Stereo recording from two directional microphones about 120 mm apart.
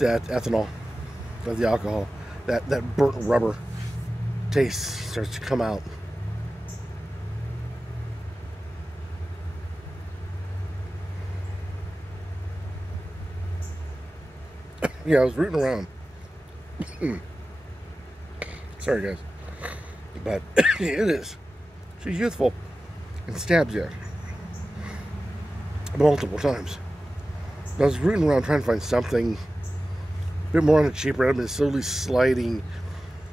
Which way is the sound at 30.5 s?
5° right (ahead or behind).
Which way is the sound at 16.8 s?
10° right (ahead or behind).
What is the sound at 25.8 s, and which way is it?
Speech, 5° right (ahead or behind).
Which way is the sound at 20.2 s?
5° right (ahead or behind).